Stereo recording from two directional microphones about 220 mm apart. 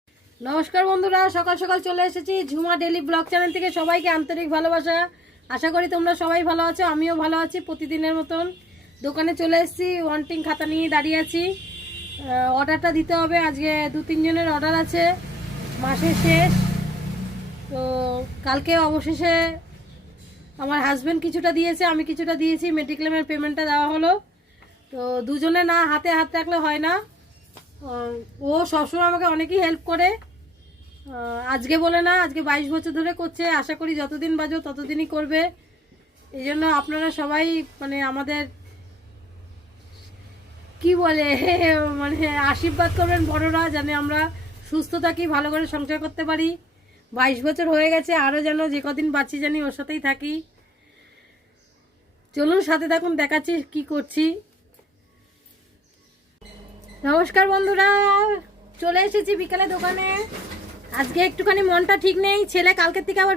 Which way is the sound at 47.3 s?
40° right (ahead or behind).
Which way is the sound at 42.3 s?
Centre (ahead or behind).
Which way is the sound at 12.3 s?
Centre (ahead or behind).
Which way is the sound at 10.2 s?
Centre (ahead or behind).